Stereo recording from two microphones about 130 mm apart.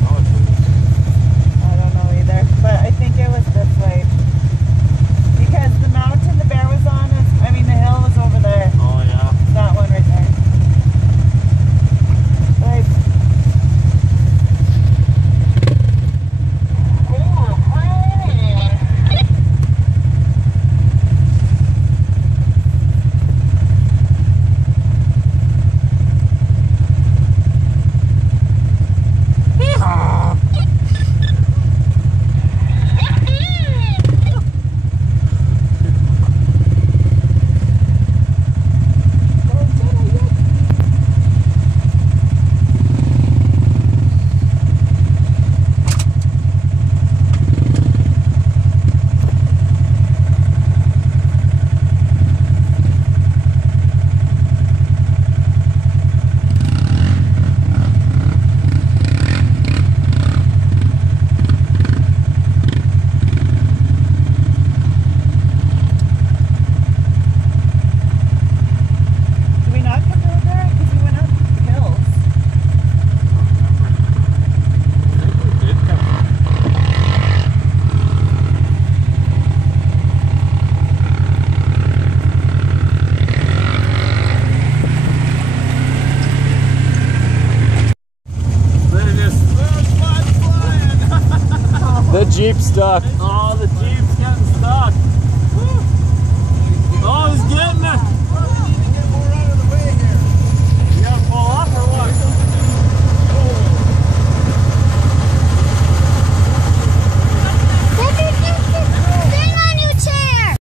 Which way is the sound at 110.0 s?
65° left (ahead or behind).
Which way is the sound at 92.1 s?
70° left (ahead or behind).